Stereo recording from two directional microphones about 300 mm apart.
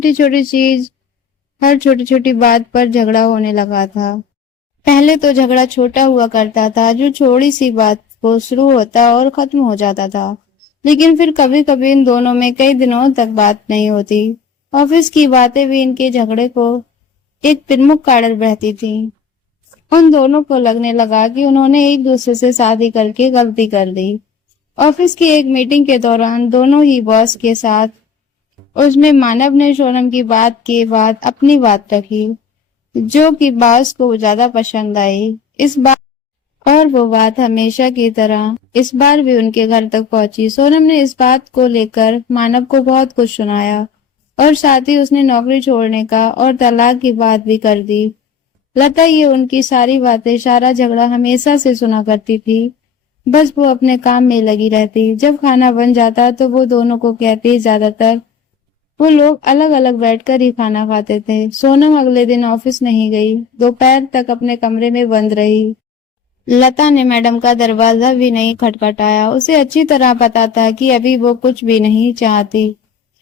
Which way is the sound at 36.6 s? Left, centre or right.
Left.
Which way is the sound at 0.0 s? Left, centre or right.
Left.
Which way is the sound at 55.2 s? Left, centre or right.
Left.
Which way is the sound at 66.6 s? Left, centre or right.
Left.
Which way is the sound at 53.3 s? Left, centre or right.
Left.